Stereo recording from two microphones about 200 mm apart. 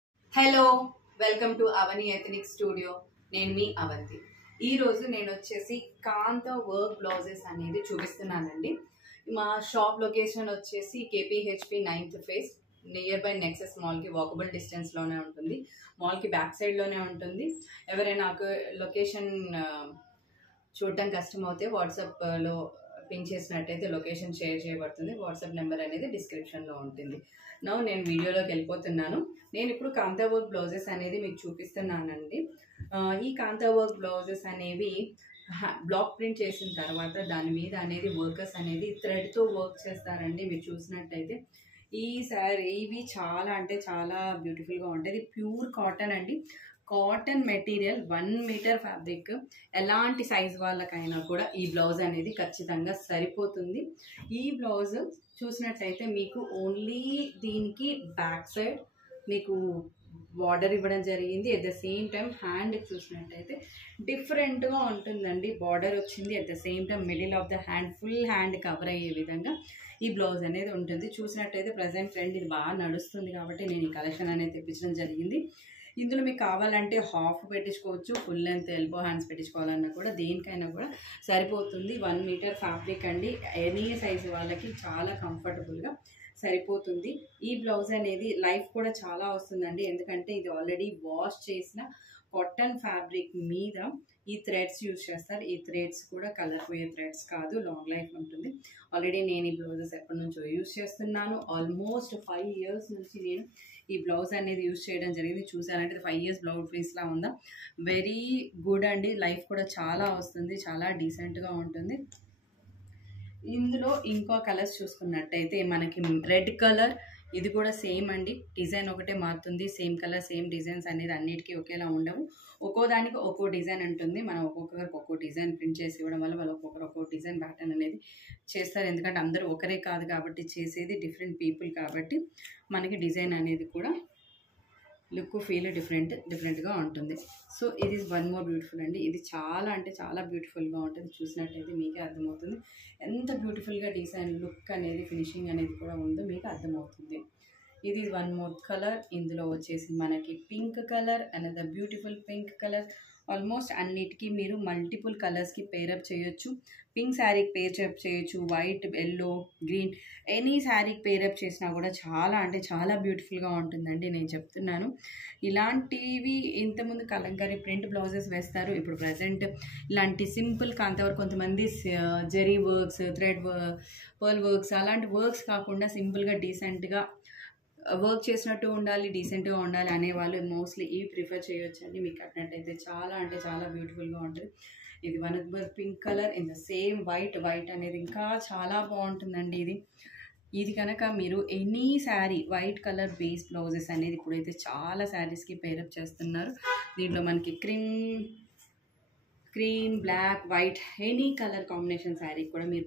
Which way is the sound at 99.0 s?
40° left (ahead or behind).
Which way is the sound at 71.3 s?
30° left (ahead or behind).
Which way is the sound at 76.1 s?
30° left (ahead or behind).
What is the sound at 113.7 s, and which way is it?
Speech, 50° left (ahead or behind).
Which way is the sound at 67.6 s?
55° left (ahead or behind).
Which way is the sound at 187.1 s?
35° left (ahead or behind).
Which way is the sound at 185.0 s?
30° left (ahead or behind).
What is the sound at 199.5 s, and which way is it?
Speech, 50° left (ahead or behind).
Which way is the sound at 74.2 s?
30° left (ahead or behind).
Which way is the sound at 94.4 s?
40° left (ahead or behind).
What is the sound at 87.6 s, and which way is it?
Speech, 40° left (ahead or behind).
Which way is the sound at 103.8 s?
45° left (ahead or behind).